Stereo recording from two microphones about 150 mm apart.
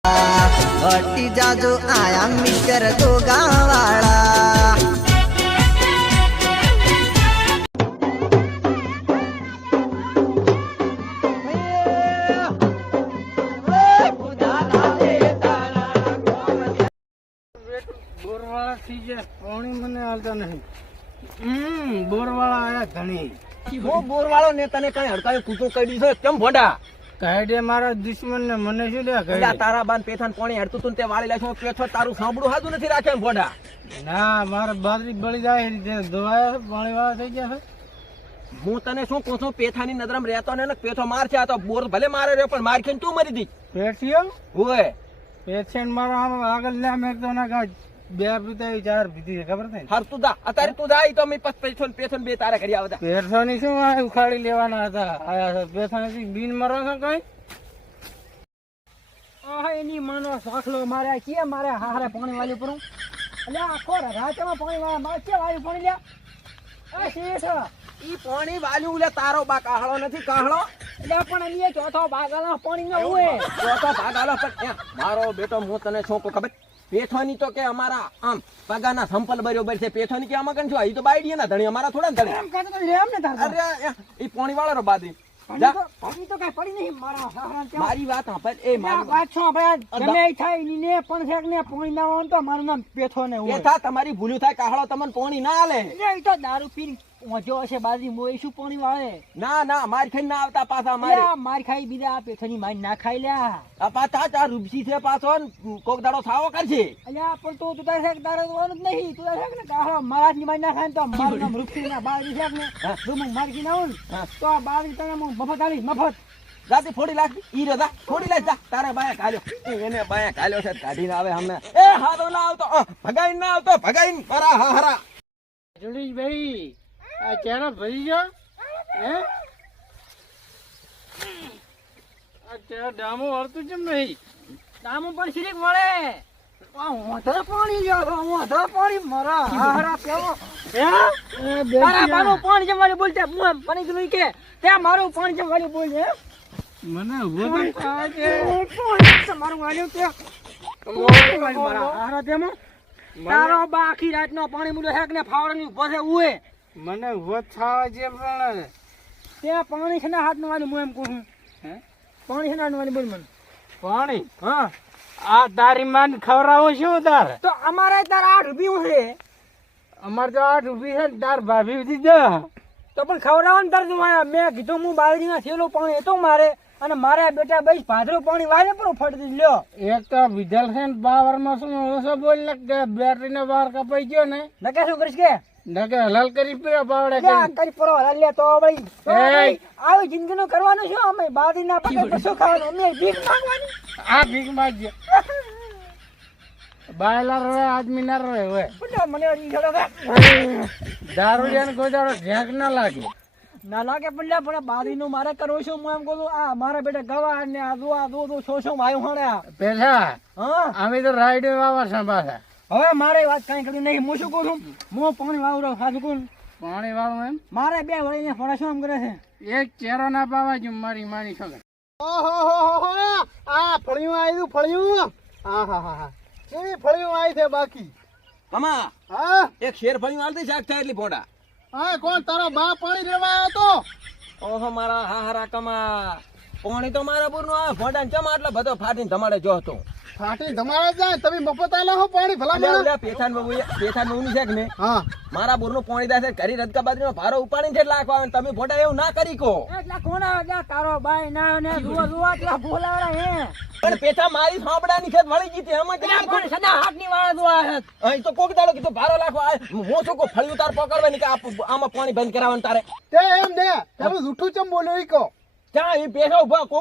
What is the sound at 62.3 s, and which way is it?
Speech, centre (ahead or behind).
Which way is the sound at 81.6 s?
25° left (ahead or behind).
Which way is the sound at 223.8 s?
20° left (ahead or behind).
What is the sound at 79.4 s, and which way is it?
Speech, 30° left (ahead or behind).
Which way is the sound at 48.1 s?
30° left (ahead or behind).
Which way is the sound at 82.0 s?
10° left (ahead or behind).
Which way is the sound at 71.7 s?
45° left (ahead or behind).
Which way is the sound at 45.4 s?
20° left (ahead or behind).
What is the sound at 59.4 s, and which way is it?
Speech, 35° left (ahead or behind).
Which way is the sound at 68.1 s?
Centre (ahead or behind).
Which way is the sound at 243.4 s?
Centre (ahead or behind).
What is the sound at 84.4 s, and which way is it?
Speech, centre (ahead or behind).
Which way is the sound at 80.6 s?
10° left (ahead or behind).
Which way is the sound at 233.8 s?
Centre (ahead or behind).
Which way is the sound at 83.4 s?
15° left (ahead or behind).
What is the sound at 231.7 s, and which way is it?
Speech, 25° left (ahead or behind).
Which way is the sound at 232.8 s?
30° left (ahead or behind).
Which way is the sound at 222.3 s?
10° left (ahead or behind).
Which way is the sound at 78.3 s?
Centre (ahead or behind).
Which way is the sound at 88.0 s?
10° left (ahead or behind).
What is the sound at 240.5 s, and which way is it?
Speech, 25° left (ahead or behind).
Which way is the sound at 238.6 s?
30° left (ahead or behind).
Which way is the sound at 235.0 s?
40° left (ahead or behind).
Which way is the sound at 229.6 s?
50° left (ahead or behind).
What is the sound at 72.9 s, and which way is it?
Speech, centre (ahead or behind).